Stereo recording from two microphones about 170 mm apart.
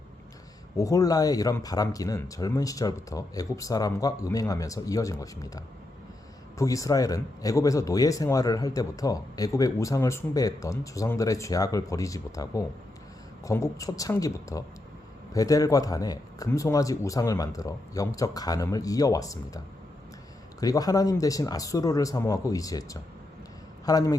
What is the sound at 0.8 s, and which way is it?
Speech, 20° left (ahead or behind).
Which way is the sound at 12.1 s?
20° left (ahead or behind).